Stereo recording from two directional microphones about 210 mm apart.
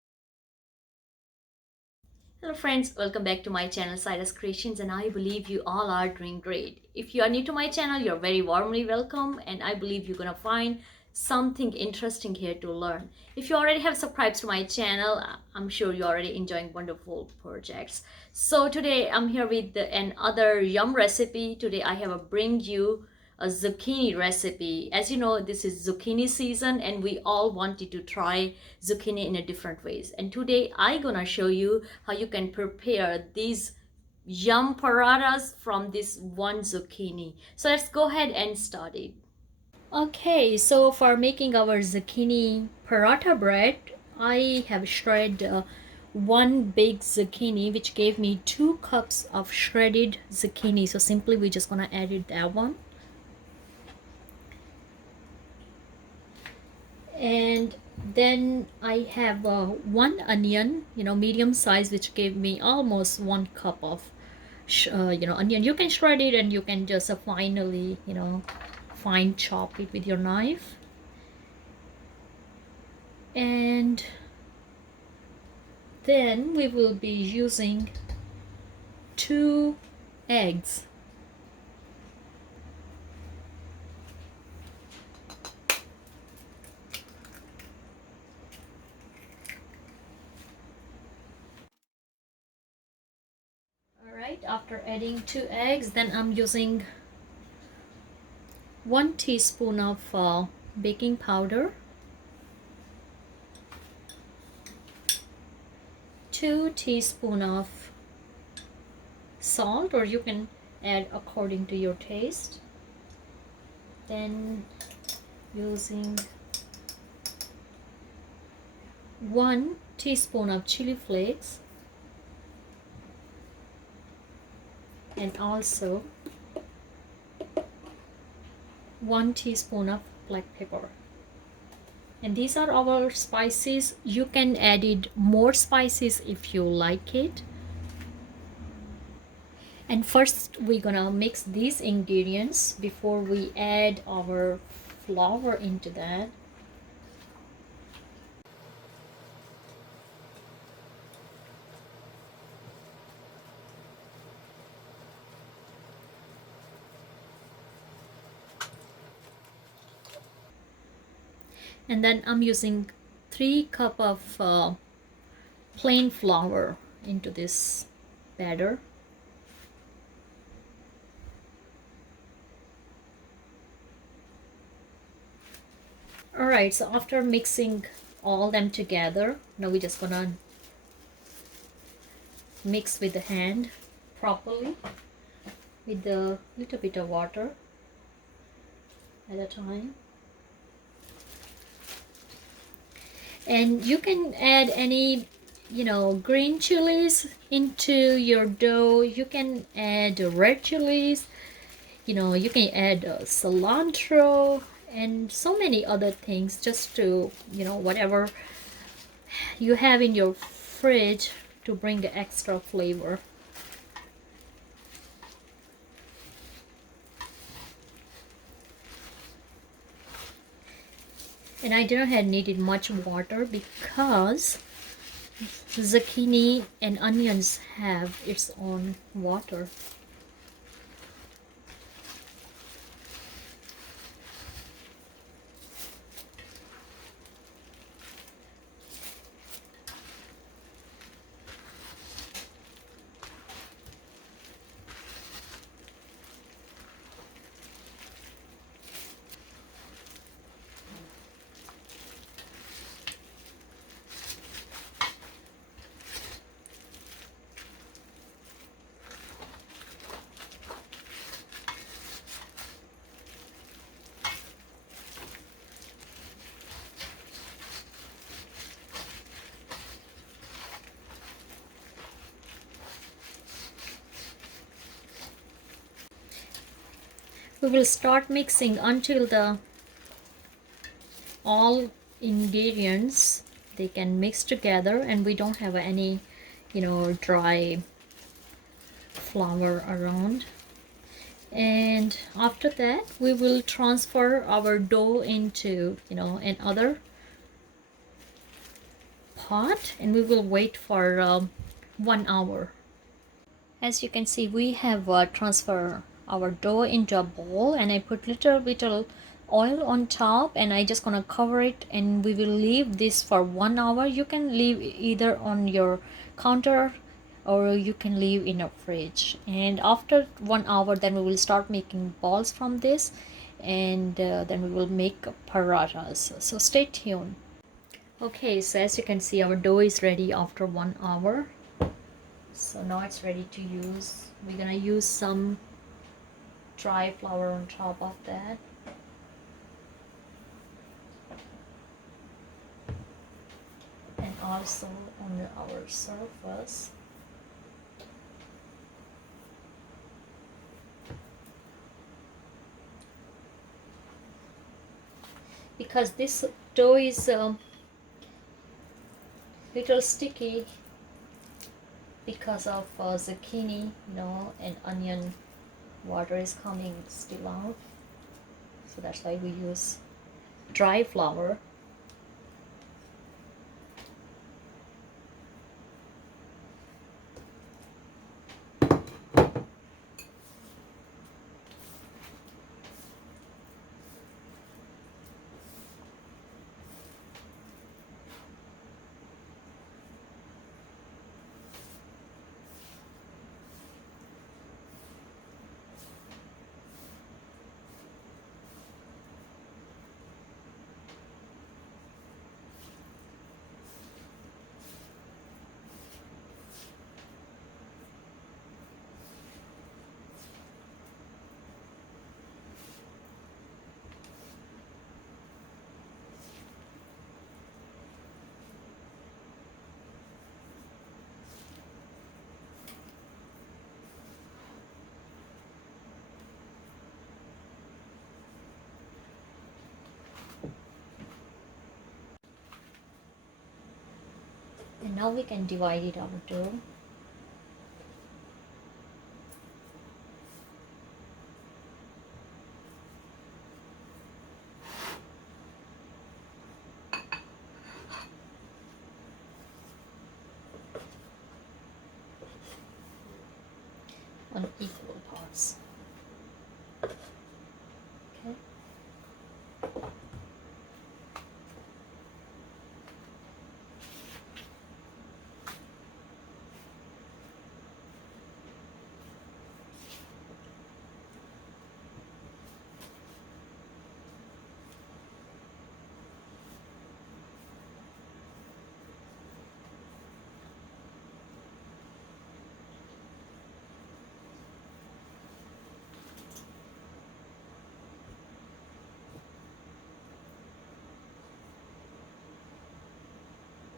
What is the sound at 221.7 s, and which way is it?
Speech, 55° right (ahead or behind).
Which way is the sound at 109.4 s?
55° right (ahead or behind).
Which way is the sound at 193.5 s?
50° right (ahead or behind).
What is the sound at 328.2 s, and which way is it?
A woman's voice, 50° right (ahead or behind).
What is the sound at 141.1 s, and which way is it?
A woman's voice, 50° right (ahead or behind).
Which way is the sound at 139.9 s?
40° right (ahead or behind).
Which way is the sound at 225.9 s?
50° right (ahead or behind).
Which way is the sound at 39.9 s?
30° right (ahead or behind).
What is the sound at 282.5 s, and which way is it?
Speech, 55° right (ahead or behind).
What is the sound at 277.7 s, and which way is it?
Speech, 50° right (ahead or behind).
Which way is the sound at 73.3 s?
55° right (ahead or behind).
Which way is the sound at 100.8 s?
55° right (ahead or behind).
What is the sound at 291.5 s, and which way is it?
Speech, 55° right (ahead or behind).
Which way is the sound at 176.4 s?
55° right (ahead or behind).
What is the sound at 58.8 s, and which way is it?
Speech, 55° right (ahead or behind).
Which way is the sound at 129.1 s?
55° right (ahead or behind).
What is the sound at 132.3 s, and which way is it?
Speech, 55° right (ahead or behind).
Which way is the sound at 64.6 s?
55° right (ahead or behind).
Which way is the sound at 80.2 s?
40° right (ahead or behind).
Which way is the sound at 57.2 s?
60° right (ahead or behind).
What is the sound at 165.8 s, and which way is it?
A woman's voice, 55° right (ahead or behind).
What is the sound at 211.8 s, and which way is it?
Speech, 50° right (ahead or behind).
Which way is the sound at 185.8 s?
50° right (ahead or behind).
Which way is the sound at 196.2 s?
50° right (ahead or behind).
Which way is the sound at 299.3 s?
55° right (ahead or behind).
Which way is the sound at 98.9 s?
35° right (ahead or behind).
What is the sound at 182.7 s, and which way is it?
Speech, 50° right (ahead or behind).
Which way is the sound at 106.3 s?
55° right (ahead or behind).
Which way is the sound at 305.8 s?
15° right (ahead or behind).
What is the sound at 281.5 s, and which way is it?
Speech, 55° right (ahead or behind).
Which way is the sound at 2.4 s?
Centre (ahead or behind).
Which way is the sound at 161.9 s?
55° right (ahead or behind).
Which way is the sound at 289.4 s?
50° right (ahead or behind).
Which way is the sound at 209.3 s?
50° right (ahead or behind).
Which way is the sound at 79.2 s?
60° right (ahead or behind).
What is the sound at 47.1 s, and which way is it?
Speech, 30° right (ahead or behind).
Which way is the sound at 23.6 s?
5° right (ahead or behind).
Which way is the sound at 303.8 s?
15° right (ahead or behind).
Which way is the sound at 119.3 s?
55° right (ahead or behind).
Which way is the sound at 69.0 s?
55° right (ahead or behind).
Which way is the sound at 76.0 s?
55° right (ahead or behind).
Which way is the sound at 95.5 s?
50° right (ahead or behind).